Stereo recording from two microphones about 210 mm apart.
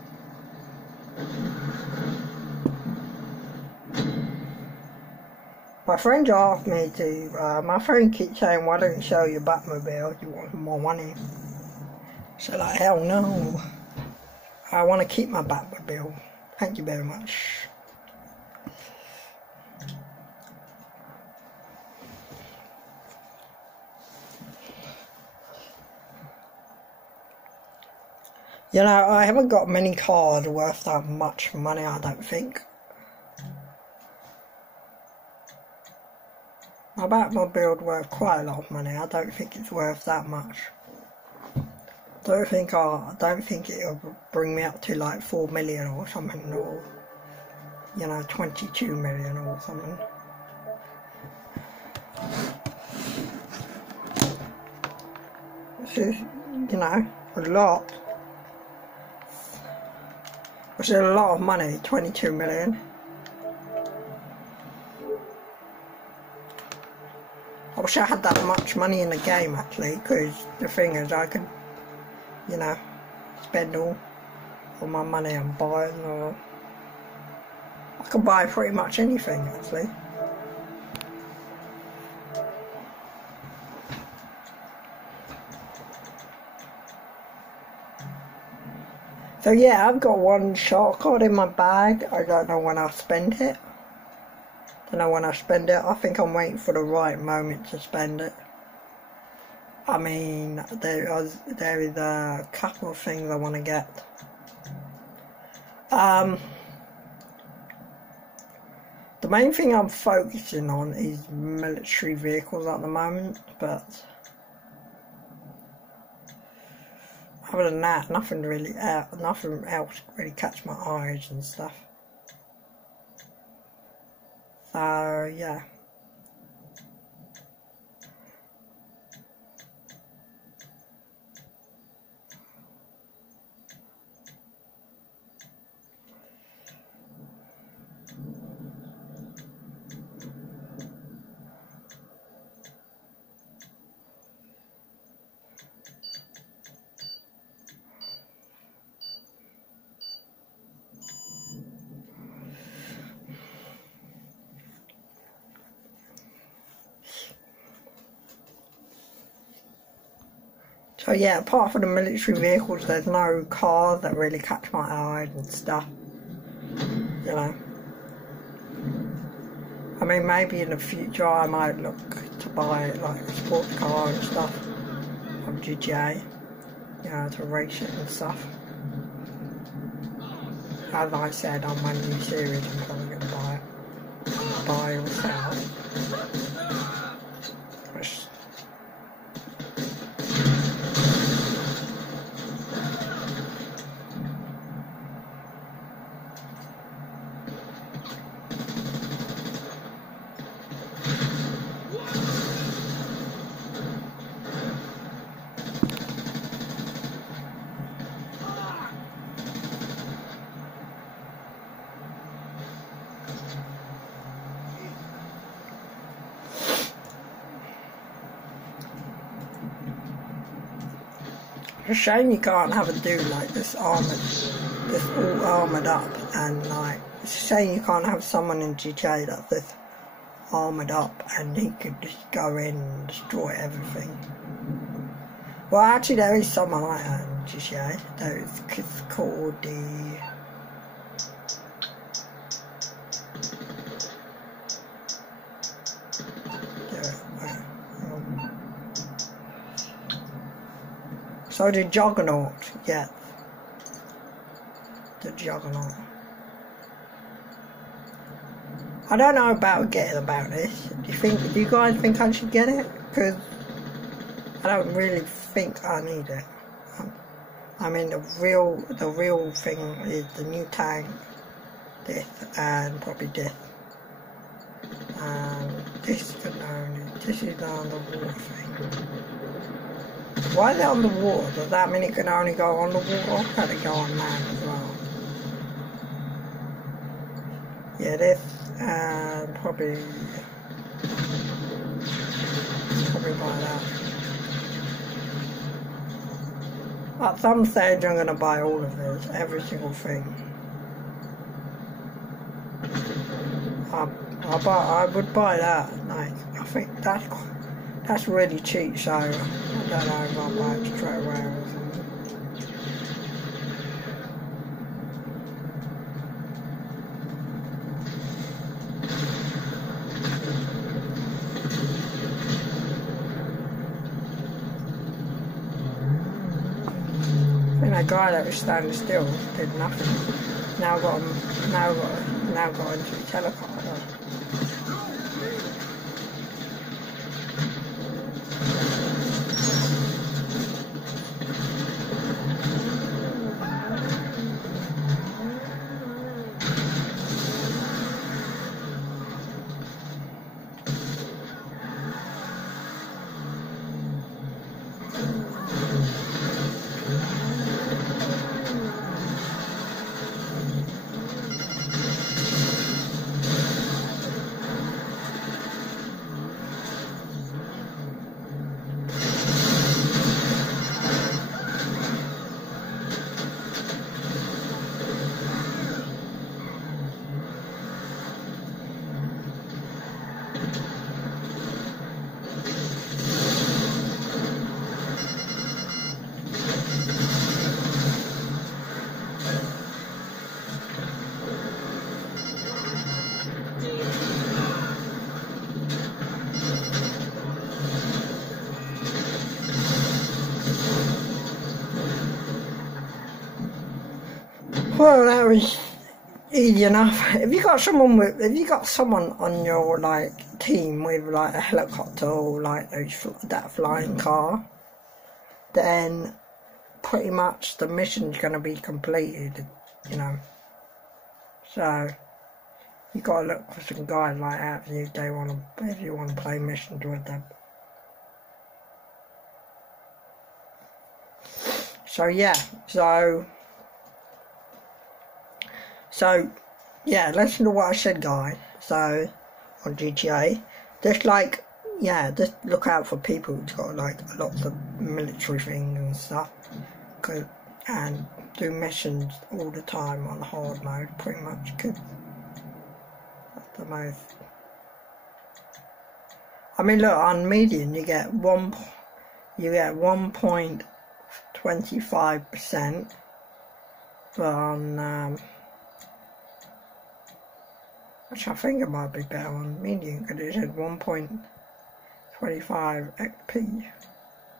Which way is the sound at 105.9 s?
15° left (ahead or behind).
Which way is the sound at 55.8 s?
10° left (ahead or behind).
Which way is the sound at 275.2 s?
15° left (ahead or behind).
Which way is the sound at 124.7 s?
15° left (ahead or behind).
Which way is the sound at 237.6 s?
20° left (ahead or behind).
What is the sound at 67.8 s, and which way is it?
Speech, 15° left (ahead or behind).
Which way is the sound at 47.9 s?
20° left (ahead or behind).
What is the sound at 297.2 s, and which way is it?
Speech, 15° left (ahead or behind).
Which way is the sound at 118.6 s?
15° left (ahead or behind).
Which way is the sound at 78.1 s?
15° left (ahead or behind).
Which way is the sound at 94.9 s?
20° left (ahead or behind).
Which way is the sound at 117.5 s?
15° left (ahead or behind).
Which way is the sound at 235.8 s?
20° left (ahead or behind).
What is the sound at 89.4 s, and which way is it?
Speech, 20° left (ahead or behind).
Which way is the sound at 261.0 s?
15° left (ahead or behind).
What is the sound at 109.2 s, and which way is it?
Speech, 20° left (ahead or behind).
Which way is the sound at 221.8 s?
15° left (ahead or behind).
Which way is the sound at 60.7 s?
15° left (ahead or behind).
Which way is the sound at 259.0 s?
15° left (ahead or behind).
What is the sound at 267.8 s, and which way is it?
Speech, 15° left (ahead or behind).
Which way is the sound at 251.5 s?
20° left (ahead or behind).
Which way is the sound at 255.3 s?
15° left (ahead or behind).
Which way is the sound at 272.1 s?
15° left (ahead or behind).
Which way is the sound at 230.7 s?
20° left (ahead or behind).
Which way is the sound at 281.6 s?
15° left (ahead or behind).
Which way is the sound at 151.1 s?
10° left (ahead or behind).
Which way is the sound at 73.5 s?
15° left (ahead or behind).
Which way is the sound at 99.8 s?
20° left (ahead or behind).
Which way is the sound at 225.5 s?
15° left (ahead or behind).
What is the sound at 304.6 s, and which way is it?
Speech, 15° left (ahead or behind).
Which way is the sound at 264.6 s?
15° left (ahead or behind).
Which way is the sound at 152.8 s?
20° left (ahead or behind).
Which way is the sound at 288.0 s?
15° left (ahead or behind).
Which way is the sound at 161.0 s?
20° left (ahead or behind).